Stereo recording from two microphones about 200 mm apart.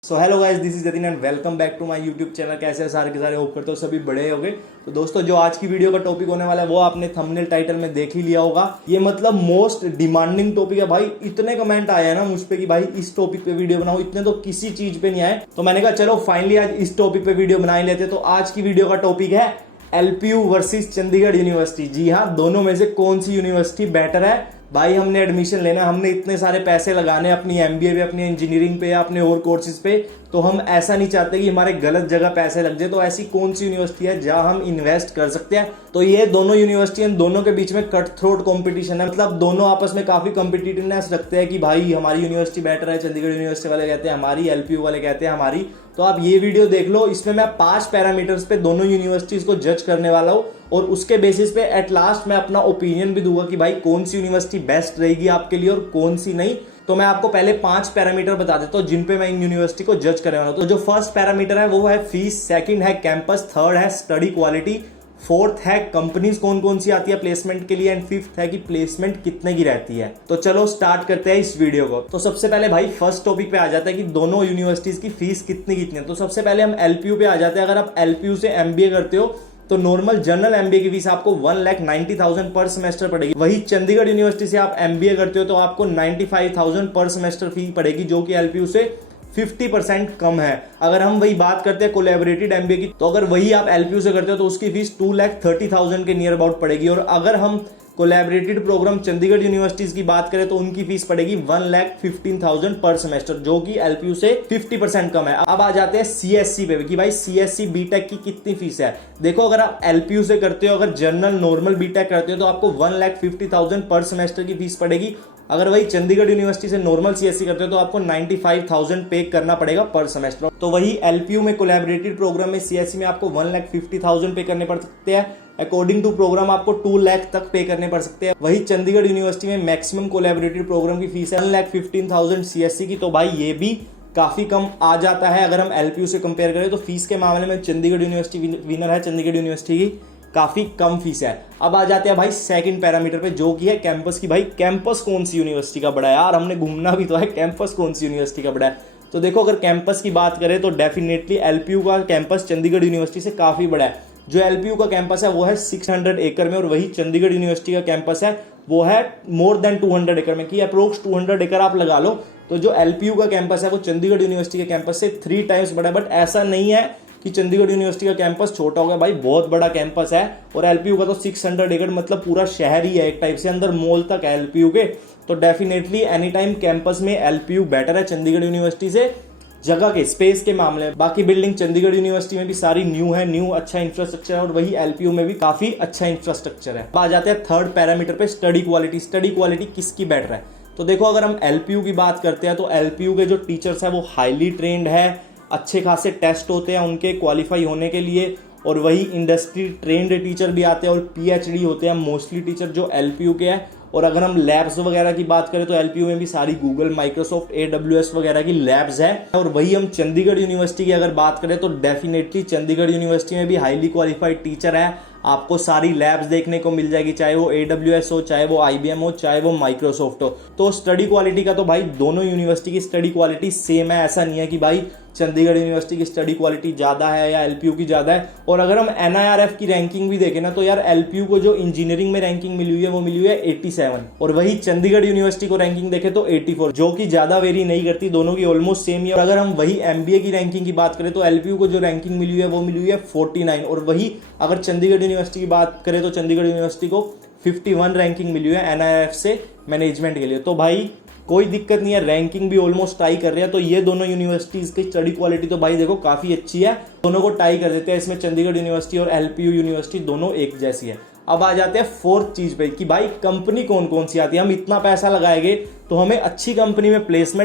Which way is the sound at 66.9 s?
55° left (ahead or behind).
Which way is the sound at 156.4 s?
50° left (ahead or behind).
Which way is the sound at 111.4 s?
60° left (ahead or behind).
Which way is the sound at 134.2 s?
50° left (ahead or behind).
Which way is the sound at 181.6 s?
50° left (ahead or behind).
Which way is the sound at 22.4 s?
50° left (ahead or behind).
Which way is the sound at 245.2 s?
45° left (ahead or behind).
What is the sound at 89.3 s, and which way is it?
Speech, 55° left (ahead or behind).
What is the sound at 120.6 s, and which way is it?
Speech, 35° left (ahead or behind).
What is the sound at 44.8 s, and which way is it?
Speech, 55° left (ahead or behind).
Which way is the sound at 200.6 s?
50° left (ahead or behind).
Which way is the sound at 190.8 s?
50° left (ahead or behind).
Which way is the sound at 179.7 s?
45° left (ahead or behind).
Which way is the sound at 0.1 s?
40° left (ahead or behind).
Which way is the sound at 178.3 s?
55° left (ahead or behind).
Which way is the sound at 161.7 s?
50° left (ahead or behind).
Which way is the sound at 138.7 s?
40° left (ahead or behind).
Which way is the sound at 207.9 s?
55° left (ahead or behind).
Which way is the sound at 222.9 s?
55° left (ahead or behind).